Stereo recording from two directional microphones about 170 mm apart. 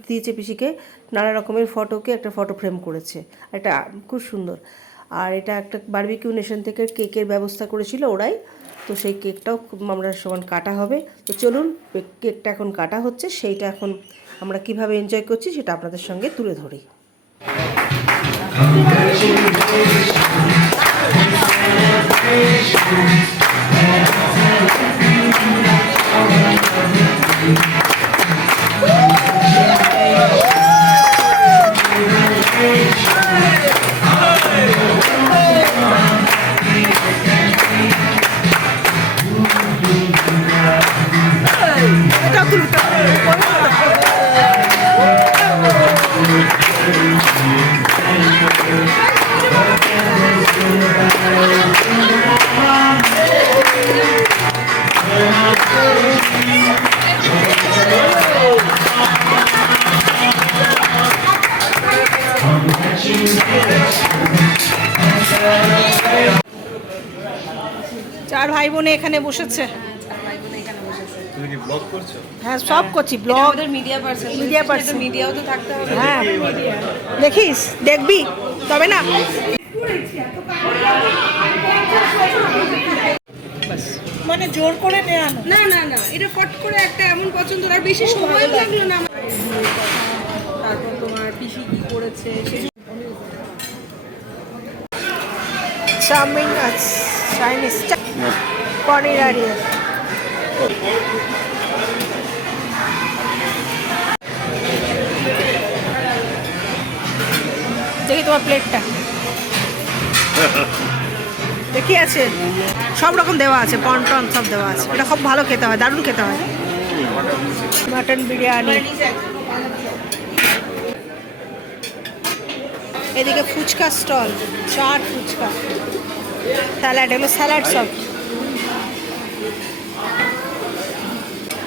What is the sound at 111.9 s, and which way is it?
Speech, 10° left (ahead or behind).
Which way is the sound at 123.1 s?
30° left (ahead or behind).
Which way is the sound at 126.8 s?
5° left (ahead or behind).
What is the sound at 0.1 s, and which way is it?
Speech, 15° right (ahead or behind).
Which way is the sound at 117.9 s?
5° left (ahead or behind).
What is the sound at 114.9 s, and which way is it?
Speech, 5° left (ahead or behind).